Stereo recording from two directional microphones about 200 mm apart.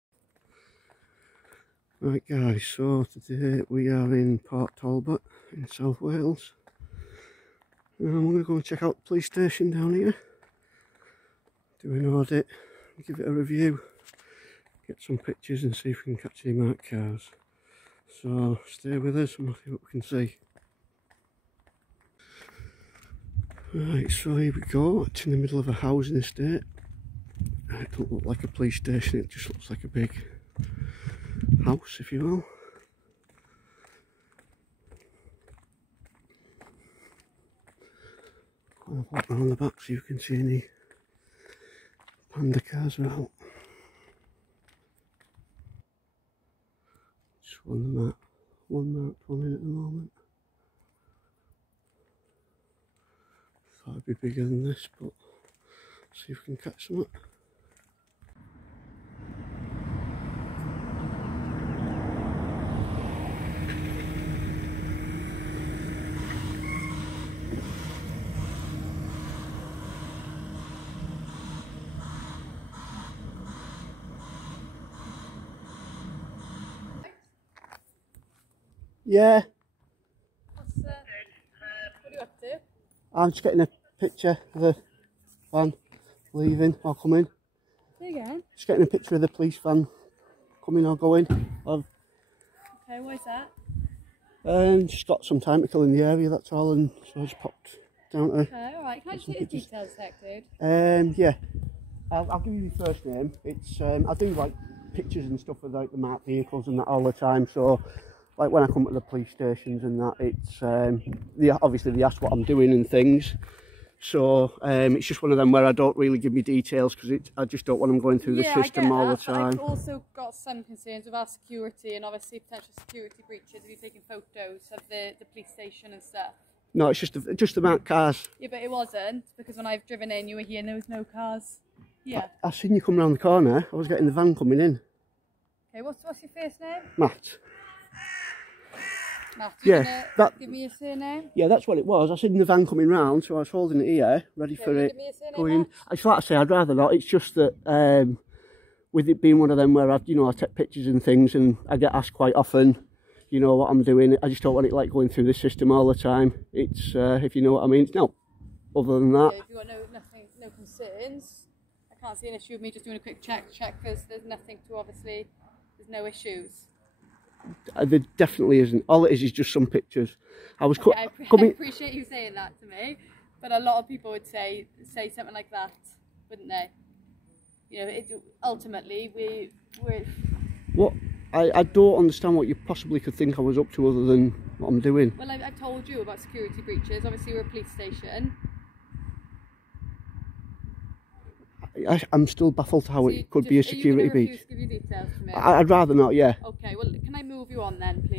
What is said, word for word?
Right guys, so today we are in Port Talbot in South Wales. And I'm going to go and check out the police station down here, do an audit, give it a review, get some pictures and see if we can catch any marked cars. So stay with us and we'll see what we can see. Right, so here we go. It's in the middle of a housing estate. It doesn't look like a police station, it just looks like a big house, if you will. I'll walk around the back so you can see any panda cars are out. Just one marked, one marked one in at the moment. Thought it'd be bigger than this, but see if we can catch some up. Yeah. What's, uh, what are you up to? I'm just getting a picture of the van leaving or coming. Say again? Just getting a picture of the police van coming or going. Of okay, why is that? Um, just got some time to kill in the area, that's all, and so I just popped down to. Okay, alright. Can I just get your details a sec, dude? Um, yeah. I'll, I'll give you your first name. It's um, I do like pictures and stuff of like the marked vehicles and that all the time, so. Like when I come to the police stations and that, it's um, they, obviously they ask what I'm doing and things. So um, it's just one of them where I don't really give me details because I just don't want them going through yeah, the system all that, the time. I've also got some concerns about security and obviously potential security breaches if you're taking photos of the, the police station and stuff. No, it's just the, just the marked cars. Yeah, but it wasn't because when I've driven in, you were here and there was no cars. Yeah. I, I seen you come round the corner. I was getting the van coming in. Okay, what's what's your first name? Matt. Matt, yeah, that, give me your surname? Yeah, that's what it was. I seen the van coming round, so I was holding it here, ready okay, for it going. It's like I say, I'd rather not. It's just that um, with it being one of them where I, you know, I take pictures and things, and I get asked quite often, you know, what I'm doing. I just don't want it like going through the system all the time. It's uh, if you know what I mean. No, other than that. Okay, if you've got no nothing, no concerns, I can't see an issue with me just doing a quick check, check because there's nothing to obviously. There's no issues. There definitely isn't. All it is is just some pictures. I was okay, I, coming... I appreciate you saying that to me, but a lot of people would say say something like that, wouldn't they? You know, it, ultimately we we. What I I don't understand what you possibly could think I was up to other than what I'm doing. Well, I've, I've told you about security breaches. Obviously, we're a police station. I, I'm still baffled how so it could just, be a security breach. Give you details to me? I'd rather not, yeah. Okay, well, can I move you on then, please?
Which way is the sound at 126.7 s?
Centre (ahead or behind).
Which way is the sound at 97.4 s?
15° right (ahead or behind).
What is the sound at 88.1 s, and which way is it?
Speech, 20° right (ahead or behind).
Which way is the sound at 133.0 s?
10° right (ahead or behind).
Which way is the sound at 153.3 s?
5° left (ahead or behind).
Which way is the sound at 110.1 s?
15° right (ahead or behind).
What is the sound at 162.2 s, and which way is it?
A woman's voice, 20° right (ahead or behind).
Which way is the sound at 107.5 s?
15° right (ahead or behind).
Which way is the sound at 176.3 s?
20° right (ahead or behind).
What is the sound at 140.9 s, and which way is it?
Speech, centre (ahead or behind).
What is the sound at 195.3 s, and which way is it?
A man's voice, 5° left (ahead or behind).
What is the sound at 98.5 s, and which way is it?
Speech, 30° right (ahead or behind).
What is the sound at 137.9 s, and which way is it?
Crow, 50° left (ahead or behind).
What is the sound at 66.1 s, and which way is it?
Frog, 55° right (ahead or behind).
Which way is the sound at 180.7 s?
Centre (ahead or behind).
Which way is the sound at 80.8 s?
5° left (ahead or behind).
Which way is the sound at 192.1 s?
20° left (ahead or behind).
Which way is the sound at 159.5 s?
35° right (ahead or behind).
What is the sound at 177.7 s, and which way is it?
A woman's voice, 15° right (ahead or behind).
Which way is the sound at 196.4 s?
20° right (ahead or behind).